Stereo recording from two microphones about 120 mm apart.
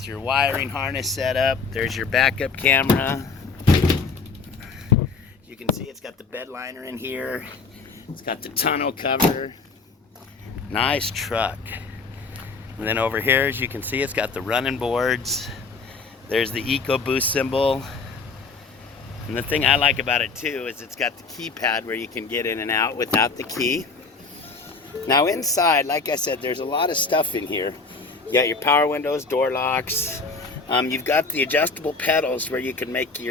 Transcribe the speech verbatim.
Your wiring harness set up. There's your backup camera. You can see it's got the bed liner in here. It's got the tonneau cover. Nice truck. And then over here, as you can see, it's got the running boards. There's the EcoBoost symbol. And the thing I like about it too is it's got the keypad where you can get in and out without the key. Now inside, like I said, there's a lot of stuff in here. You got your power windows, door locks. Um, you've got the adjustable pedals where you can make your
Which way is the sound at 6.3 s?
20° right (ahead or behind).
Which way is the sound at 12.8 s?
15° right (ahead or behind).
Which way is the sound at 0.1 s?
5° right (ahead or behind).